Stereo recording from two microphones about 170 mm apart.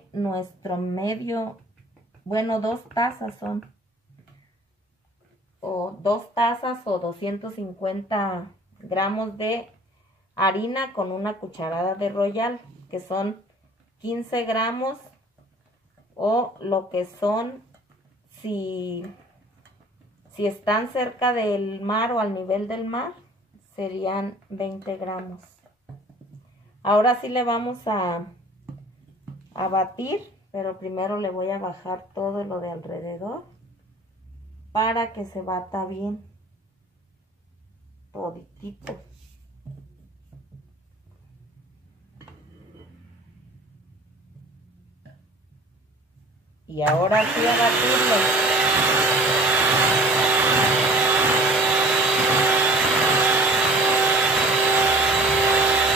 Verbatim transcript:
nuestro medio, bueno, dos tazas son, o dos tazas o doscientos cincuenta gramos de harina con una cucharada de Royal, que son quince gramos, o lo que son, si, si están cerca del mar o al nivel del mar, serían veinte gramos. Ahora sí le vamos a, a batir, pero primero le voy a bajar todo lo de alrededor para que se bata bien toditito. Y ahora sí a batirlo.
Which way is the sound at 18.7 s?
25° left (ahead or behind).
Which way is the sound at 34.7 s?
25° left (ahead or behind).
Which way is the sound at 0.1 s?
20° left (ahead or behind).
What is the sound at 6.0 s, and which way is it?
Speech, 25° left (ahead or behind).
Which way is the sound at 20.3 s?
25° left (ahead or behind).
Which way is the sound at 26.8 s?
25° left (ahead or behind).